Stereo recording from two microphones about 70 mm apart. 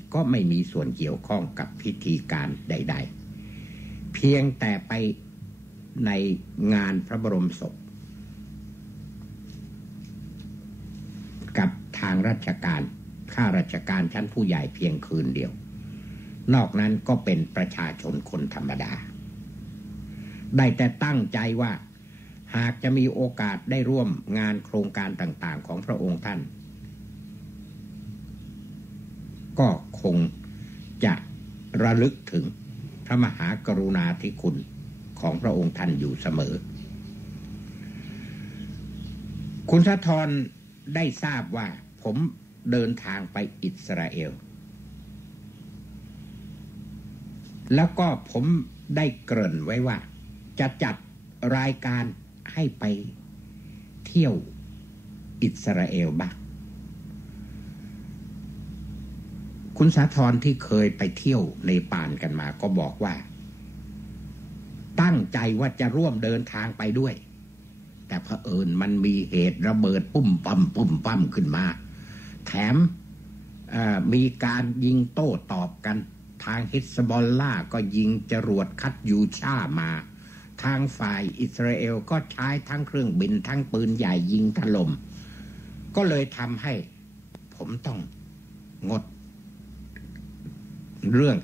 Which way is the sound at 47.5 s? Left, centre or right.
Left.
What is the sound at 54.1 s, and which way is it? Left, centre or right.
Speech, left.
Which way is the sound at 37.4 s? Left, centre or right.
Left.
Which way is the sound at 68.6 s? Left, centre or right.
Left.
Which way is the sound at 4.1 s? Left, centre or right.
Left.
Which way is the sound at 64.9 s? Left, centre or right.
Left.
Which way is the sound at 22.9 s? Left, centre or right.
Left.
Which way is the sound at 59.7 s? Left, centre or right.
Left.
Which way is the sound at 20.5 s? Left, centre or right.
Left.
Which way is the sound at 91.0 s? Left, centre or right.
Left.